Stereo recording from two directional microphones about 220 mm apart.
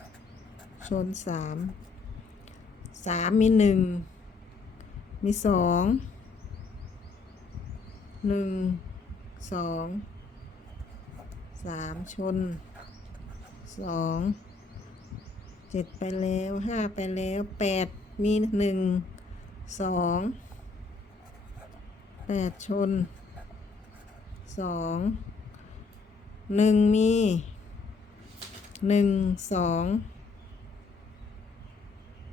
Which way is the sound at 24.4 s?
35° left (ahead or behind).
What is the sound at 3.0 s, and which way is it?
A woman's voice, 30° left (ahead or behind).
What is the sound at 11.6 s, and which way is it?
A woman's voice, 35° left (ahead or behind).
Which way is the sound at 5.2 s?
30° left (ahead or behind).